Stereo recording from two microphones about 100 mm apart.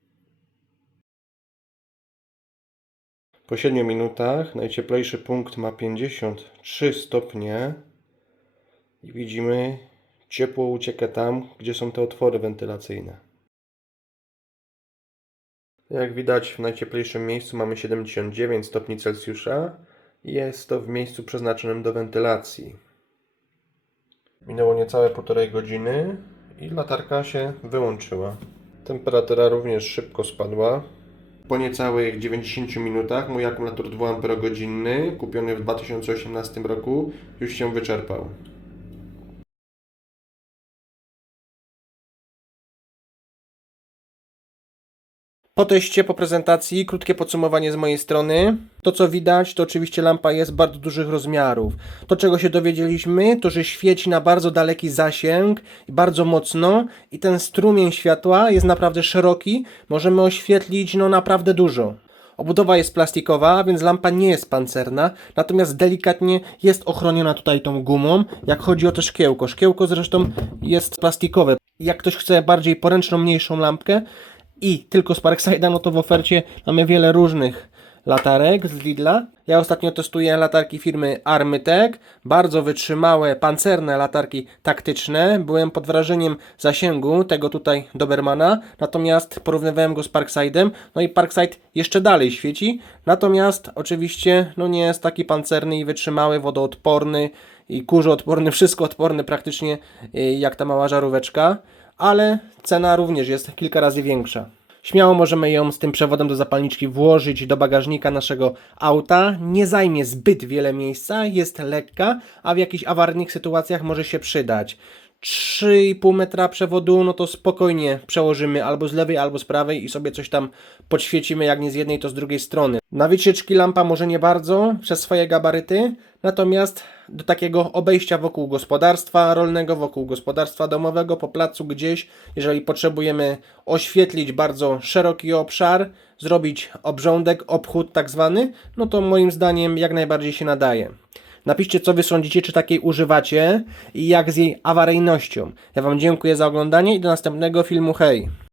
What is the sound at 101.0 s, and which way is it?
Speech, 20° right (ahead or behind).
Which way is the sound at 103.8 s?
50° right (ahead or behind).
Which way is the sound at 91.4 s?
15° right (ahead or behind).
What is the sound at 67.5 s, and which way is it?
Speech, 40° right (ahead or behind).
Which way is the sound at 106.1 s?
20° right (ahead or behind).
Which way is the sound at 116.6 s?
20° right (ahead or behind).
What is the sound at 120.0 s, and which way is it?
Speech, 20° right (ahead or behind).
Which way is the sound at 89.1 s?
20° right (ahead or behind).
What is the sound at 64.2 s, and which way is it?
Speech, 20° right (ahead or behind).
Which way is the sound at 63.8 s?
10° right (ahead or behind).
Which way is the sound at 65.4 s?
5° right (ahead or behind).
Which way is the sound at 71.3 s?
40° right (ahead or behind).